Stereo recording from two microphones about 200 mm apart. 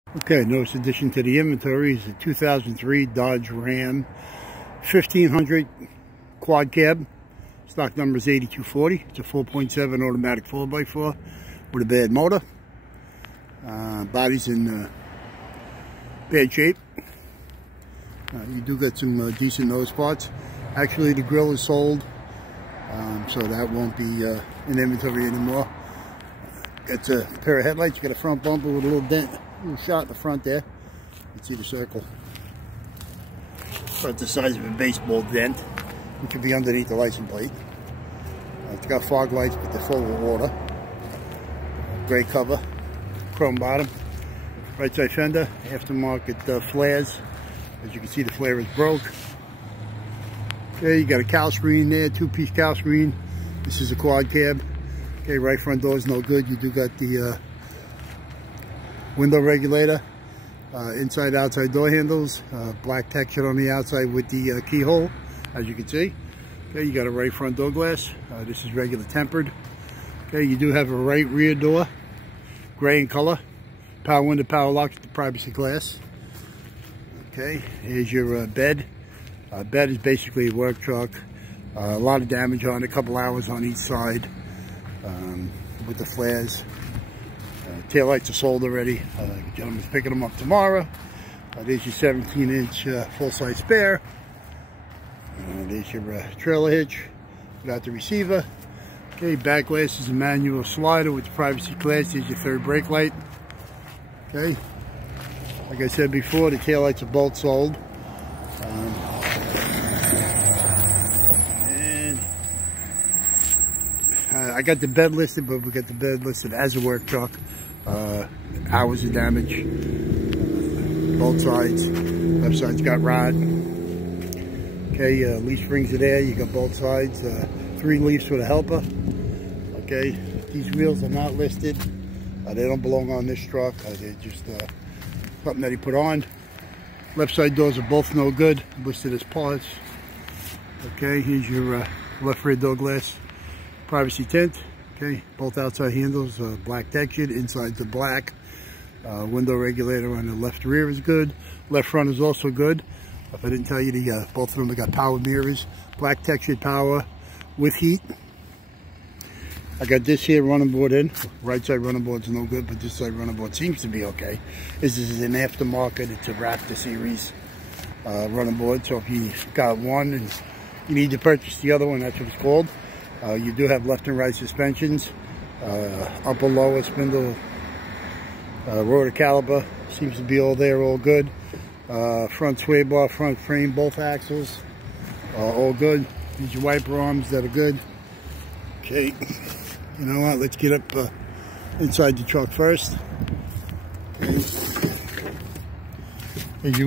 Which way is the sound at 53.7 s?
20° right (ahead or behind).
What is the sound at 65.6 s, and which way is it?
Speech, 5° right (ahead or behind).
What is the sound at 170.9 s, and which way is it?
Speech, centre (ahead or behind).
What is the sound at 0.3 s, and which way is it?
Speech, 10° right (ahead or behind).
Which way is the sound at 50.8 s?
5° right (ahead or behind).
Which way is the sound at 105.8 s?
10° right (ahead or behind).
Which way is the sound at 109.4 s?
70° right (ahead or behind).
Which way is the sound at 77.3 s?
15° right (ahead or behind).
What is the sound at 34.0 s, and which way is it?
Speech, 5° right (ahead or behind).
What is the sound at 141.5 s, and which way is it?
Speech, 70° right (ahead or behind).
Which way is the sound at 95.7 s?
Centre (ahead or behind).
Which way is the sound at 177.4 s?
65° right (ahead or behind).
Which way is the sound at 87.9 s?
5° right (ahead or behind).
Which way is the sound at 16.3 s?
10° right (ahead or behind).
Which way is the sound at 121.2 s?
15° right (ahead or behind).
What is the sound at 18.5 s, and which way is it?
Speech, 25° right (ahead or behind).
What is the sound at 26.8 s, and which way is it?
Speech, 20° right (ahead or behind).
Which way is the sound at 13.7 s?
10° right (ahead or behind).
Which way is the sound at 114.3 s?
Centre (ahead or behind).